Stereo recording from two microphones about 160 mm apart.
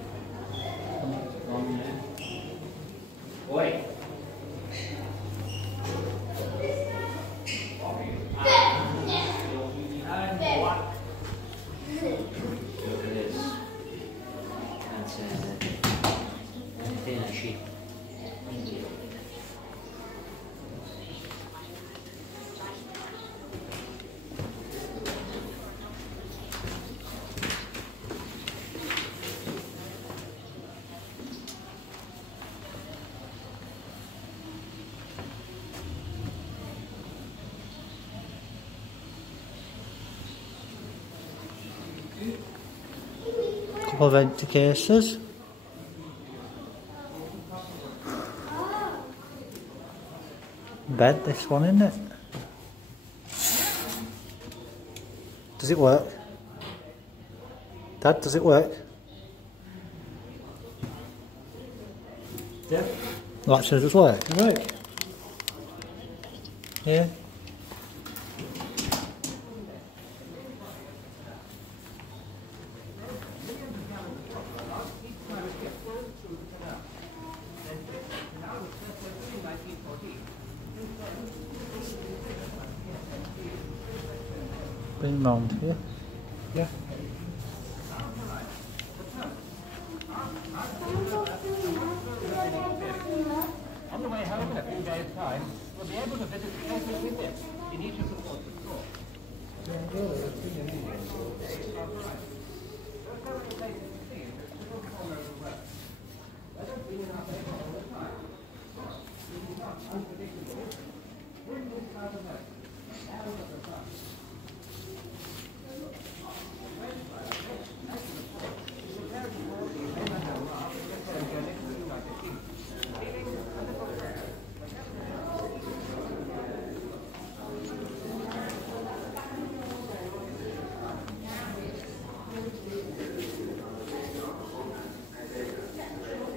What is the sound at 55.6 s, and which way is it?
Speech, 20° left (ahead or behind).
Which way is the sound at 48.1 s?
20° left (ahead or behind).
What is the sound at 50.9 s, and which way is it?
Speech, 15° left (ahead or behind).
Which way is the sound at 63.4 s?
35° left (ahead or behind).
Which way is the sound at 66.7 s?
45° left (ahead or behind).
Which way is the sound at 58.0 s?
20° left (ahead or behind).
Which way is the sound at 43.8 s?
30° left (ahead or behind).